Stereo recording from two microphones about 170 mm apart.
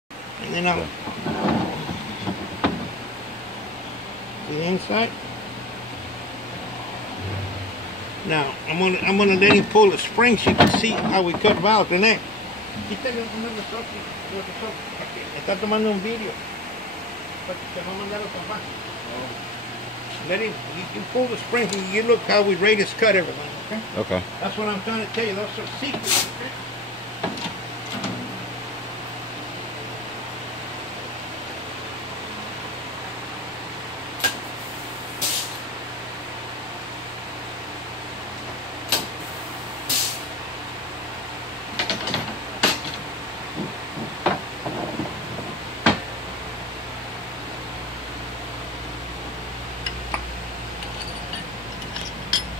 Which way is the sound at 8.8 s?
50° left (ahead or behind).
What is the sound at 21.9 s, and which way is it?
Speech, 65° left (ahead or behind).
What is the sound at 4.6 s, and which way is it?
Speech, 35° left (ahead or behind).